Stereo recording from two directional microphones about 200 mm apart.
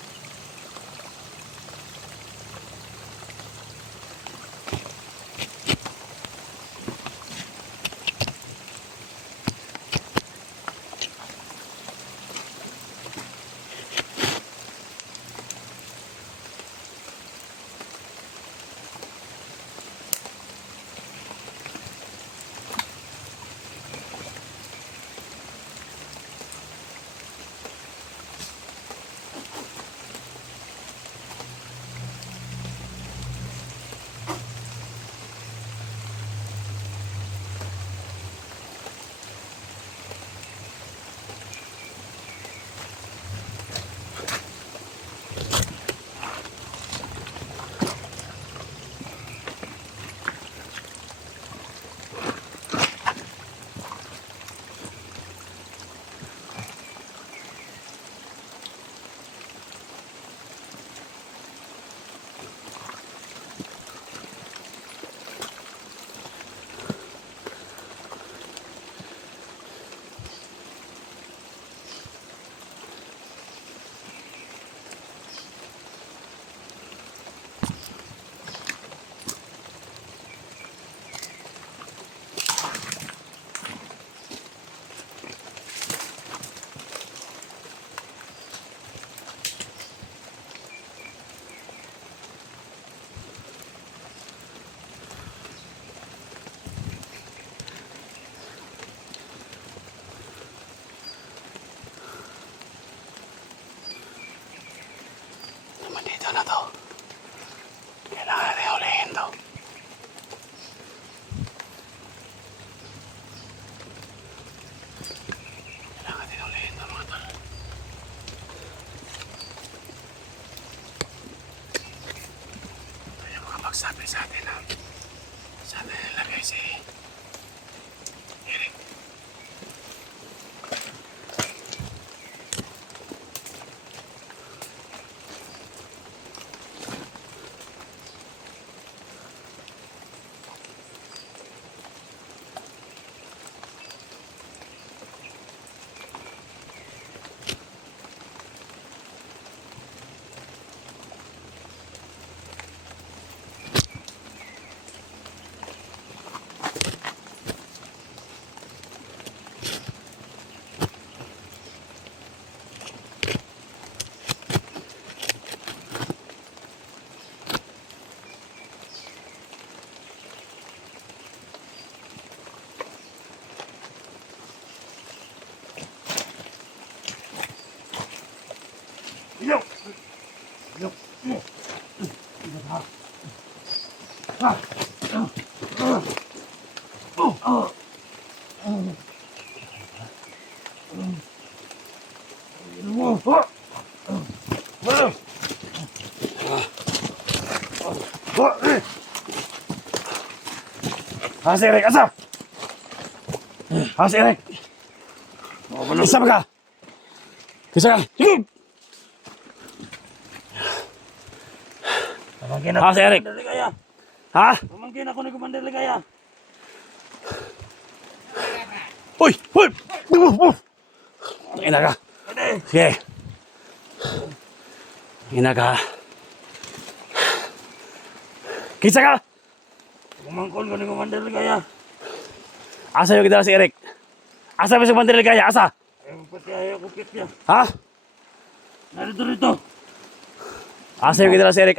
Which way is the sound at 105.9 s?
20° left (ahead or behind).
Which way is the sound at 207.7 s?
20° left (ahead or behind).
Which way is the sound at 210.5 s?
15° left (ahead or behind).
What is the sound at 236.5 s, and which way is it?
Speech, 15° right (ahead or behind).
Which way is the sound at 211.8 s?
Centre (ahead or behind).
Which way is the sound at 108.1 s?
10° left (ahead or behind).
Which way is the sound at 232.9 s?
10° left (ahead or behind).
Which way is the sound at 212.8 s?
5° left (ahead or behind).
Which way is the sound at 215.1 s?
20° right (ahead or behind).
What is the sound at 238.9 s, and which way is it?
Speech, 5° left (ahead or behind).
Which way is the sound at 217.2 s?
10° left (ahead or behind).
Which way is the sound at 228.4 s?
10° left (ahead or behind).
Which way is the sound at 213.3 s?
5° right (ahead or behind).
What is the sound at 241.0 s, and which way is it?
Speech, 10° left (ahead or behind).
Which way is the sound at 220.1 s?
25° left (ahead or behind).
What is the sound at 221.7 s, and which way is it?
Speech, 15° left (ahead or behind).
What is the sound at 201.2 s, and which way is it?
Speech, 10° right (ahead or behind).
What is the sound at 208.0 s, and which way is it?
Speech, 35° left (ahead or behind).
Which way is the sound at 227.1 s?
5° left (ahead or behind).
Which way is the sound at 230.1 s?
5° right (ahead or behind).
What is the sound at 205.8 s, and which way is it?
Speech, 10° left (ahead or behind).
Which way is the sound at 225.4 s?
5° left (ahead or behind).